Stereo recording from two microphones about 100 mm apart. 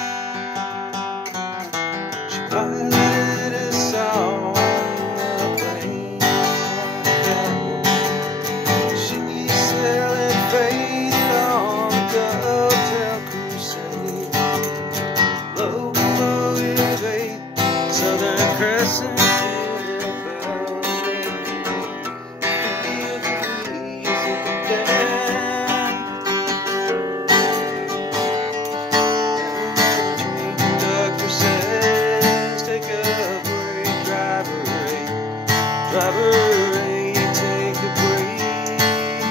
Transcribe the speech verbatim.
She piloted us on the plane. She sailed and faded on the Gulf Crusade. Locomotive eight, Southern Crescent. Driver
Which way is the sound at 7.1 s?
40° right (ahead or behind).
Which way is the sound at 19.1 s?
30° right (ahead or behind).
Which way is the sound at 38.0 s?
40° right (ahead or behind).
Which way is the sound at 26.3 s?
30° right (ahead or behind).